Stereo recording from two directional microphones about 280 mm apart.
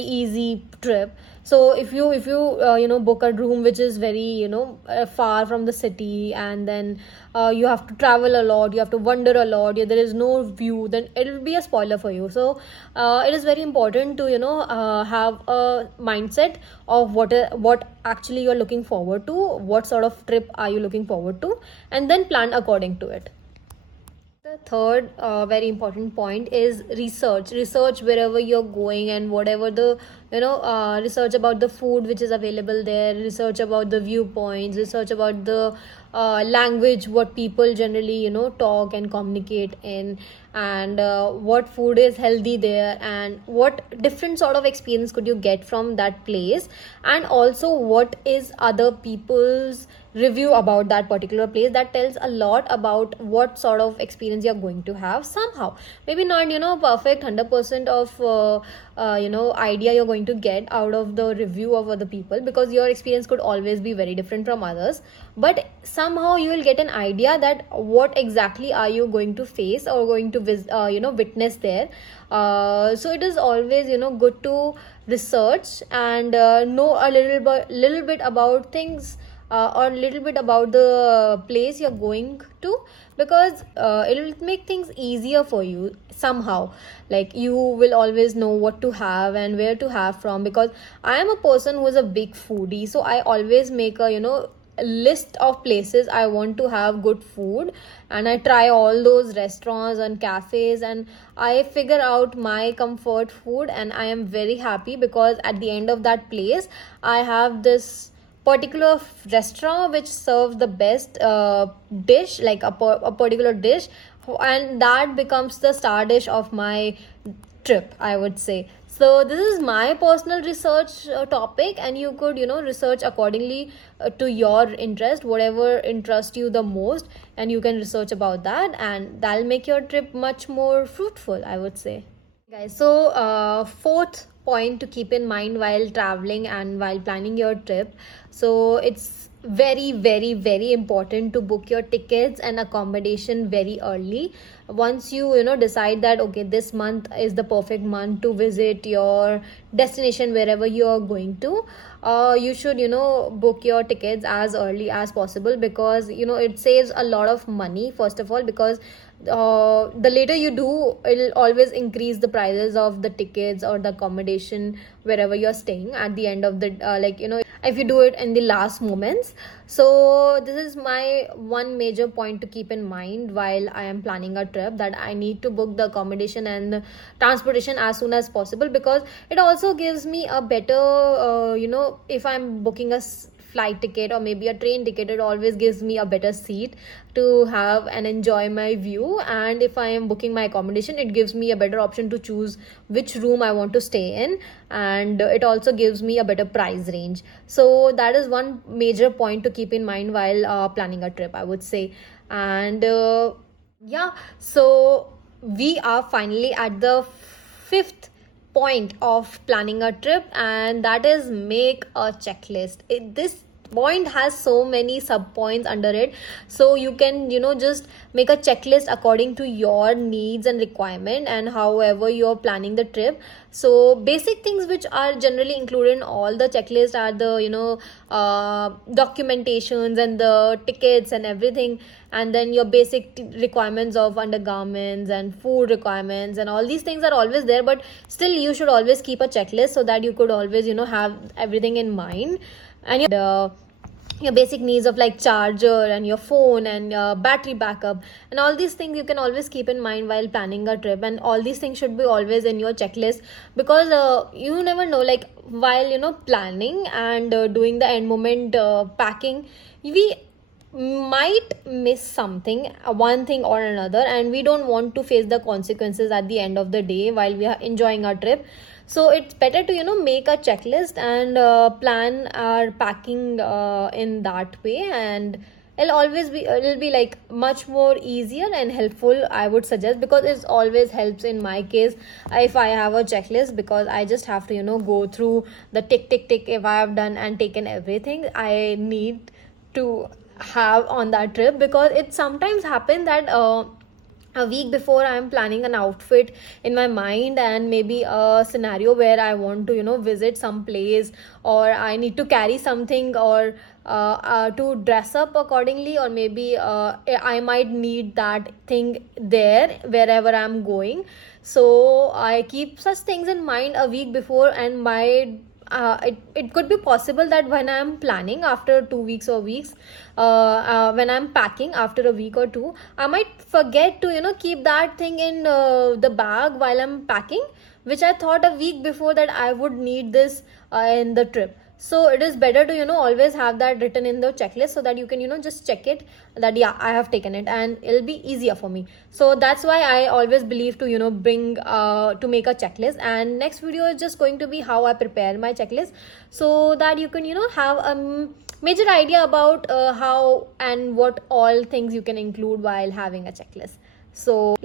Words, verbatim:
easy trip. So if you if you uh, you know book a room which is very you know uh, far from the city, and then uh, you have to travel a lot, you have to wander a lot, yeah, there is no view, then it will be a spoiler for you. So uh, it is very important to you know uh, have a mindset of what uh, what actually you're looking forward to, what sort of trip are you looking forward to, and then plan according to it. The third uh, very important point is research. Research wherever you're going, and whatever the you know uh, research about the food which is available there, research about the viewpoints, research about the uh, language, what people generally you know talk and communicate in, and uh, what food is healthy there, and what different sort of experience could you get from that place, and also what is other people's review about that particular place. That tells a lot about what sort of experience you're going to have. Somehow, maybe not you know perfect one hundred percent of uh, uh, you know idea you're going to get out of the review of other people, because your experience could always be very different from others, but somehow you will get an idea that what exactly are you going to face or going to vis- uh, you know witness there. Uh, so it is always you know good to research and uh, know a little bit little bit about things, Uh, or a little bit about the place you're going to, because uh, it will make things easier for you somehow. Like you will always know what to have and where to have from, because I am a person who is a big foodie, so I always make a you know a list of places I want to have good food, and I try all those restaurants and cafes, and I figure out my comfort food, and I am very happy because at the end of that place I have this particular restaurant which serves the best uh, dish, like a, a particular dish, and that becomes the star dish of my trip, I would say. So this is my personal research uh, topic, and you could you know research accordingly uh, to your interest, whatever interests you the most, and you can research about that, and that'll make your trip much more fruitful, I would say. Guys, so uh, fourth point to keep in mind while traveling and while planning your trip, so it's very very very important to book your tickets and accommodation very early. Once you you know decide that okay, this month is the perfect month to visit your destination wherever you are going to, uh, you should you know book your tickets as early as possible, because you know it saves a lot of money, first of all, because uh, the later you do, it'll always increase the prices of the tickets or the accommodation wherever you're staying at the end of the uh, like you know if you do it in the last moments. So this is my one major point to keep in mind while I am planning a trip, that I need to book the accommodation and the transportation as soon as possible, because it also gives me a better uh, you know if I'm booking a flight ticket or maybe a train ticket, it always gives me a better seat. to have and enjoy my view. And if I am booking my accommodation, it gives me a better option to choose which room I want to stay in, and it also gives me a better price range. So that is one major point to keep in mind while uh, planning a trip, I would say. And uh, yeah, so we are finally at the fifth point of planning a trip, and that is make a checklist. It, this point has so many sub points under it, so you can you know just make a checklist according to your needs and requirement and however you're planning the trip. So basic things which are generally included in all the checklist are the you know uh, documentations and the tickets and everything, and then your basic t- requirements of undergarments and food requirements, and all these things are always there, but still you should always keep a checklist so that you could always you know have everything in mind. And your, uh, your basic needs of like charger and your phone and uh, battery backup and all these things you can always keep in mind while planning a trip, and all these things should be always in your checklist, because uh, you never know, like while you know planning and uh, doing the end moment uh, packing, we might miss something, one thing or another, and we don't want to face the consequences at the end of the day while we are enjoying our trip. So it's better to you know make a checklist and uh, plan our packing uh, in that way, and it'll always be it'll be like much more easier and helpful, I would suggest, because it always helps in my case if I have a checklist, because I just have to you know go through the tick tick tick if I have done and taken everything I need to have on that trip. Because it sometimes happens that uh a week before I am planning an outfit in my mind, and maybe a scenario where I want to you know visit some place, or I need to carry something, or uh, uh, to dress up accordingly, or maybe uh, I might need that thing there wherever I'm going. So I keep such things in mind a week before, and my Uh, it, it could be possible that when I'm planning after two weeks or weeks, uh, uh, when I'm packing after a week or two, I might forget to, you know, keep that thing in uh, the bag while I'm packing, which I thought a week before that I would need this uh, in the trip. So it is better to, you know, always have that written in the checklist so that you can, you know, just check it that, yeah, I have taken it, and it'll be easier for me. So that's why I always believe to, you know, bring, uh, to make a checklist. And next video is just going to be how I prepare my checklist, so that you can, you know, have a major idea about uh, how and what all things you can include while having a checklist. So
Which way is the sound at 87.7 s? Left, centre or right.
Centre.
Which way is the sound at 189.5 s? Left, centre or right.
Centre.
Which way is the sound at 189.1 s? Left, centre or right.
Centre.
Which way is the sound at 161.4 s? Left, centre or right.
Centre.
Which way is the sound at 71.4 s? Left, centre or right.
Centre.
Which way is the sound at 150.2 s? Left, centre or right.
Right.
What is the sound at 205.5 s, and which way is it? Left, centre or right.
A woman's voice, centre.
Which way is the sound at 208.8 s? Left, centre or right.
Centre.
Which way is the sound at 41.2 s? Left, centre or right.
Centre.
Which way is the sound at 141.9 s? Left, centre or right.
Centre.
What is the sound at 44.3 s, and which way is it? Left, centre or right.
Speech, right.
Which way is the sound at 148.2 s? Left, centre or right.
Right.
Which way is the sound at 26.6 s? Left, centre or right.
Centre.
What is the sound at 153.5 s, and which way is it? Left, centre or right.
Speech, centre.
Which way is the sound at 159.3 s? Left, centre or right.
Centre.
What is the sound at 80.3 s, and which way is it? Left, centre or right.
A woman's voice, centre.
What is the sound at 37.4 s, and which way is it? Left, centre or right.
Speech, right.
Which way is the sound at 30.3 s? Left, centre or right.
Centre.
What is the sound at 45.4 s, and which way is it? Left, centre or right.
Speech, centre.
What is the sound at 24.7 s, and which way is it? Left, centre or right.
Speech, centre.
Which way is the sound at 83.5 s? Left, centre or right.
Centre.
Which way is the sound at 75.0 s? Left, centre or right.
Centre.